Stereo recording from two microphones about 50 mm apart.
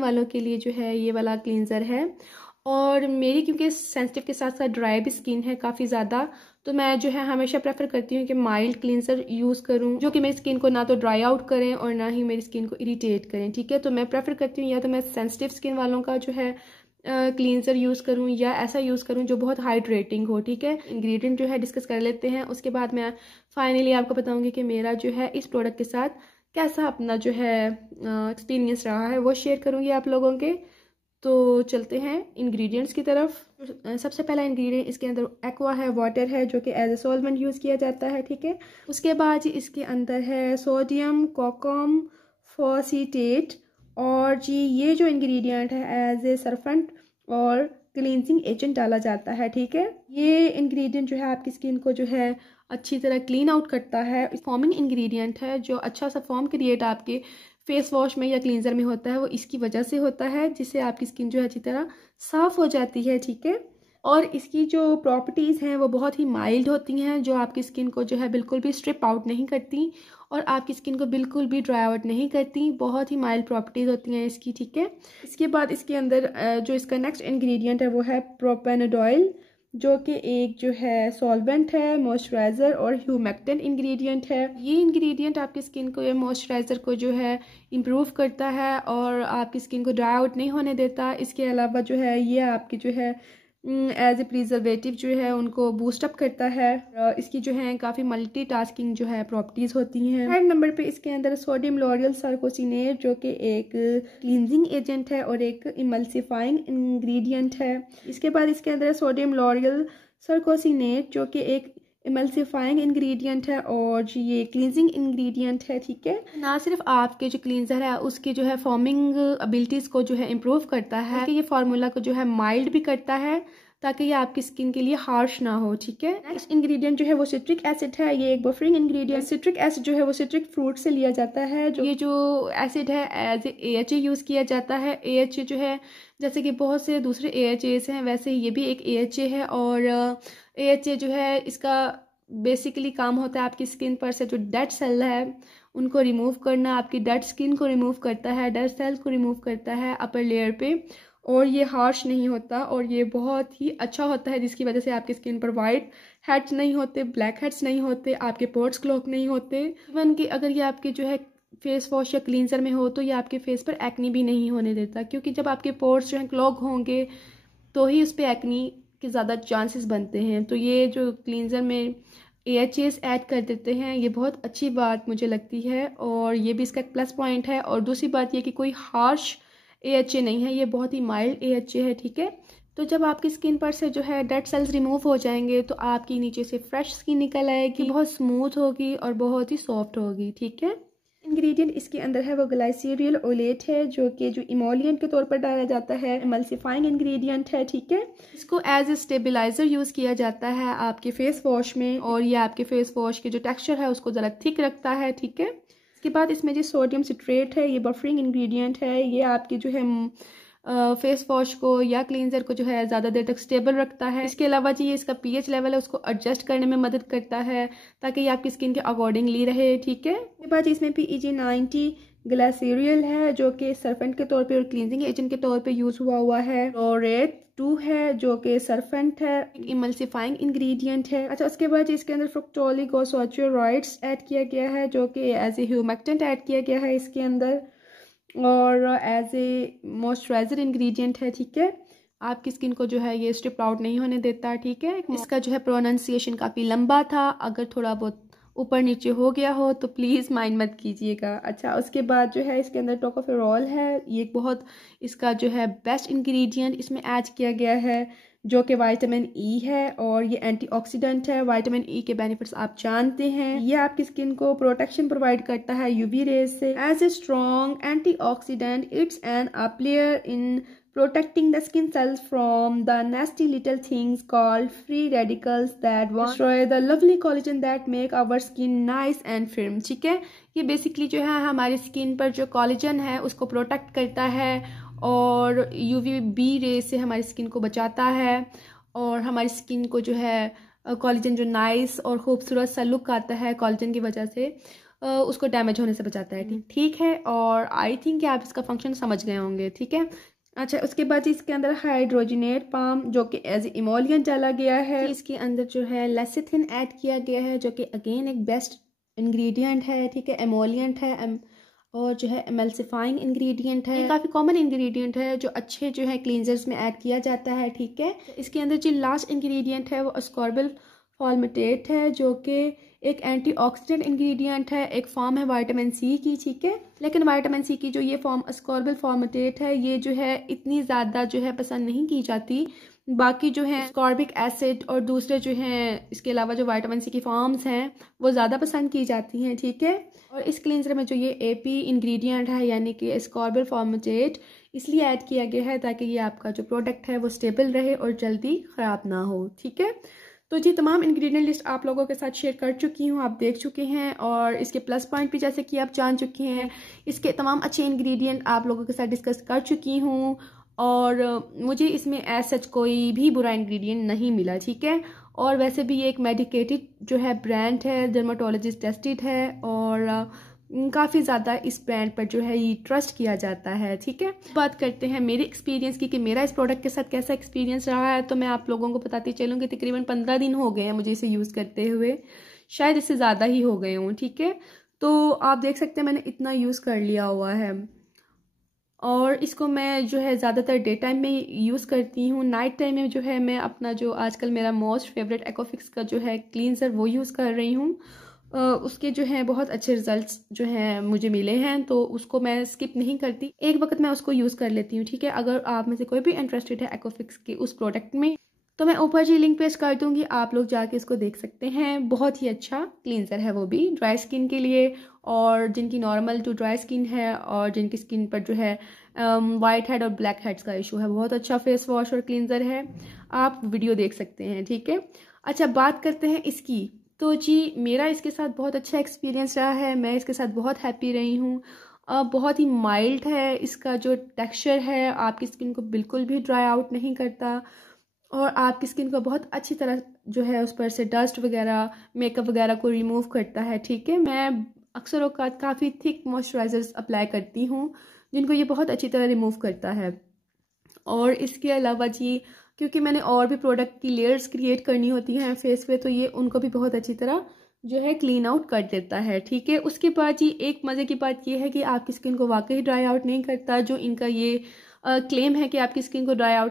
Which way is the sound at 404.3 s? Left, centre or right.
Right.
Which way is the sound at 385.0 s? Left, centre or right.
Right.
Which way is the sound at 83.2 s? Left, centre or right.
Centre.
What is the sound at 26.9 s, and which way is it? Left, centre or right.
Speech, right.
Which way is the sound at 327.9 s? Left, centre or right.
Left.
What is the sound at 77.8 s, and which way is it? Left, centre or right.
Speech, centre.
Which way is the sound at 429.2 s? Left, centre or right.
Right.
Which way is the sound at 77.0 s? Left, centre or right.
Centre.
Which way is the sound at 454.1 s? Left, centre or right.
Right.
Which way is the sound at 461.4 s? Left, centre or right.
Right.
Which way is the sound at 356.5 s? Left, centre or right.
Right.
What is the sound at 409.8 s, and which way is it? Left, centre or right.
A woman's voice, right.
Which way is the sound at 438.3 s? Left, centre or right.
Right.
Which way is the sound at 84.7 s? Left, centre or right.
Centre.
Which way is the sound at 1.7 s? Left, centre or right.
Right.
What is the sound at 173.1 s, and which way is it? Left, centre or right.
Speech, centre.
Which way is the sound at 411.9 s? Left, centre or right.
Centre.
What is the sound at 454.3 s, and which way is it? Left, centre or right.
A woman's voice, right.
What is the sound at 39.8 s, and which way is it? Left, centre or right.
Speech, centre.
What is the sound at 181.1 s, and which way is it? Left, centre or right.
A woman's voice, centre.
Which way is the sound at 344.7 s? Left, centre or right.
Left.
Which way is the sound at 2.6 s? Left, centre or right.
Right.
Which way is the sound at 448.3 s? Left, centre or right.
Right.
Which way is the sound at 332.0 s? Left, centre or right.
Right.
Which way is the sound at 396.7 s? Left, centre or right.
Right.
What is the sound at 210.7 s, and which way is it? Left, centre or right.
Speech, right.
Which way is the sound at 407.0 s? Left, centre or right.
Centre.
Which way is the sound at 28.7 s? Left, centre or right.
Right.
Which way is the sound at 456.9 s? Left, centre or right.
Right.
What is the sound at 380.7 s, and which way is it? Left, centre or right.
Speech, right.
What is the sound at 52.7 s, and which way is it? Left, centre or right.
Speech, centre.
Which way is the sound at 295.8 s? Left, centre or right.
Right.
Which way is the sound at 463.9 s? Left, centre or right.
Right.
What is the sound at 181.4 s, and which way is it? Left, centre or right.
A woman's voice, right.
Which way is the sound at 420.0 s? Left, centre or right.
Right.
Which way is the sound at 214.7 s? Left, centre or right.
Right.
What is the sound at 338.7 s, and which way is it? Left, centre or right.
Speech, left.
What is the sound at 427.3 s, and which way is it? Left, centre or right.
Speech, right.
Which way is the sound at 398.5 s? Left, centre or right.
Centre.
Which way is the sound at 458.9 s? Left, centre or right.
Right.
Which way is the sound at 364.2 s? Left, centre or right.
Right.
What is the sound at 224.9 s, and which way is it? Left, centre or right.
A woman's voice, centre.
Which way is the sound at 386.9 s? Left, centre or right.
Right.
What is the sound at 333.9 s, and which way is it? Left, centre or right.
A woman's voice, right.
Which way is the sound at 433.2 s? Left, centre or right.
Right.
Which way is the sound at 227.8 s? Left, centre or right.
Left.